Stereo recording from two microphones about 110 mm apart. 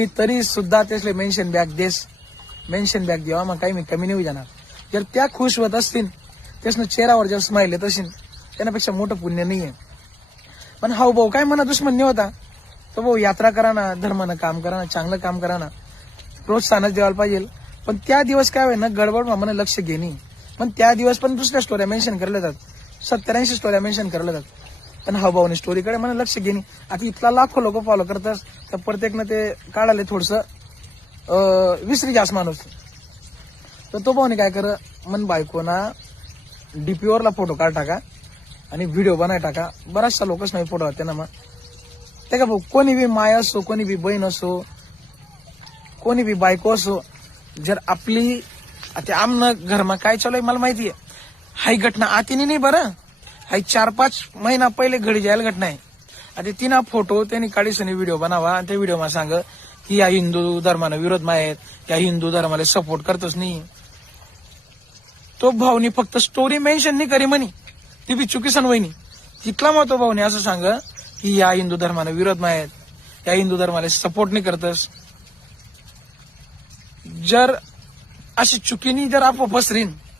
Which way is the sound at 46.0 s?
20° left (ahead or behind).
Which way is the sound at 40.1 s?
25° left (ahead or behind).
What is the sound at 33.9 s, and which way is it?
Speech, 20° left (ahead or behind).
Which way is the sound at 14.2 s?
25° left (ahead or behind).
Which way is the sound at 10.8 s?
20° left (ahead or behind).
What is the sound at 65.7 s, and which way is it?
A man's voice, 10° left (ahead or behind).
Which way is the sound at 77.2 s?
10° left (ahead or behind).